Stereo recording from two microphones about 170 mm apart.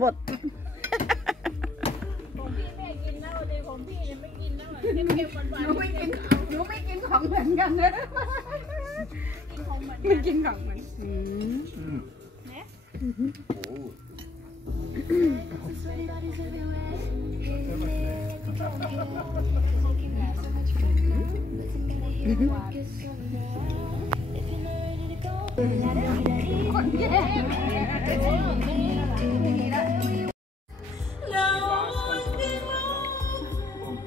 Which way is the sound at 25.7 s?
45° right (ahead or behind).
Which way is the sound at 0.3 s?
60° left (ahead or behind).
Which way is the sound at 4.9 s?
55° right (ahead or behind).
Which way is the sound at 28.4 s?
40° right (ahead or behind).